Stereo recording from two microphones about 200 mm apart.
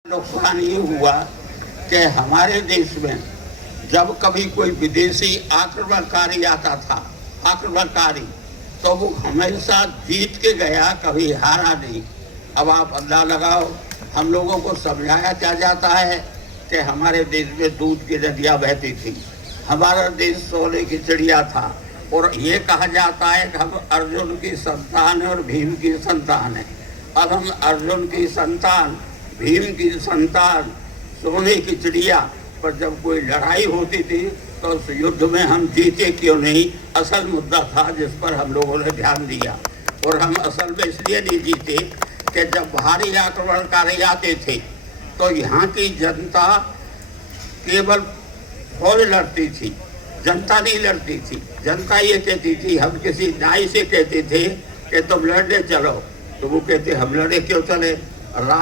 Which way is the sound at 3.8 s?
35° right (ahead or behind).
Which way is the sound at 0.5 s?
35° right (ahead or behind).